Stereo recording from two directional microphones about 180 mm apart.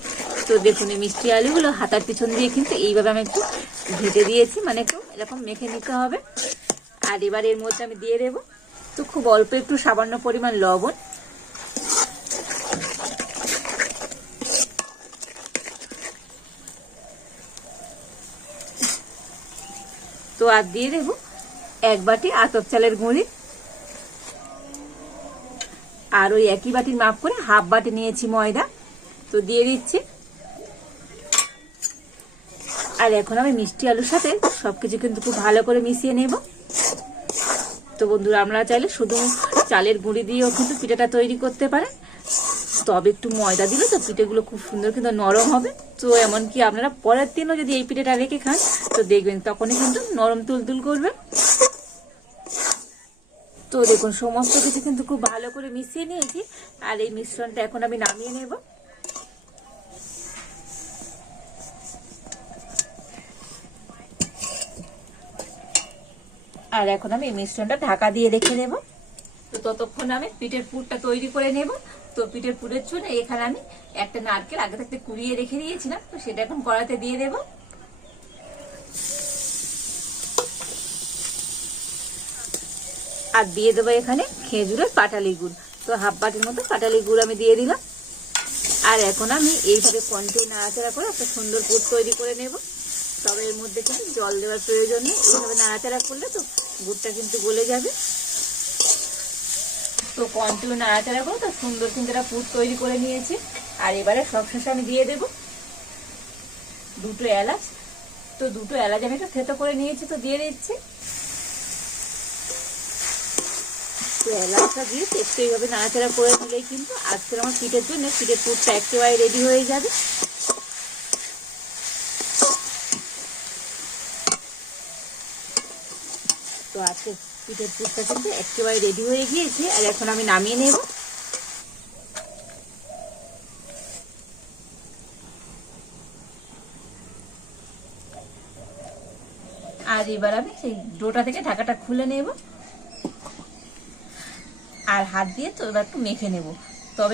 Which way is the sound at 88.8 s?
Centre (ahead or behind).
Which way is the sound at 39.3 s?
15° left (ahead or behind).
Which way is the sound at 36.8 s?
15° left (ahead or behind).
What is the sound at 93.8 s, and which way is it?
Speech, 15° left (ahead or behind).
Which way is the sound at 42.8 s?
5° left (ahead or behind).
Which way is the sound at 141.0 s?
5° left (ahead or behind).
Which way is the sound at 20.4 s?
5° left (ahead or behind).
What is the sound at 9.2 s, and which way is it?
Speech, 20° right (ahead or behind).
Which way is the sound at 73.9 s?
5° left (ahead or behind).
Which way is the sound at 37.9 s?
Centre (ahead or behind).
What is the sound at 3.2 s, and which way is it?
Speech, 20° left (ahead or behind).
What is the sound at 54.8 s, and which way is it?
A woman's voice, 10° right (ahead or behind).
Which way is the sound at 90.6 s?
15° right (ahead or behind).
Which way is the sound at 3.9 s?
5° left (ahead or behind).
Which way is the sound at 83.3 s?
Centre (ahead or behind).